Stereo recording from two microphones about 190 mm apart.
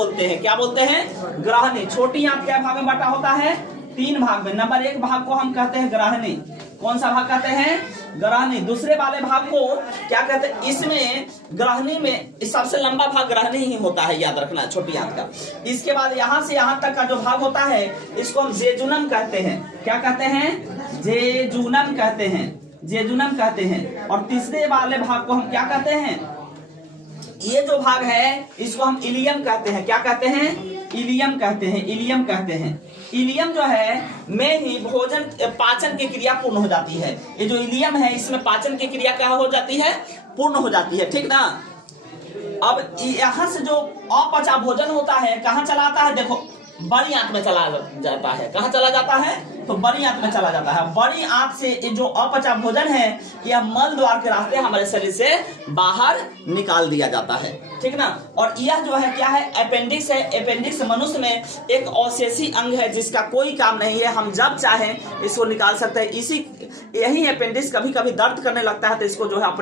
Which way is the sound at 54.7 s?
30° left (ahead or behind).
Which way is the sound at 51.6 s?
20° left (ahead or behind).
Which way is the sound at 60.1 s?
30° left (ahead or behind).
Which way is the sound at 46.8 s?
30° left (ahead or behind).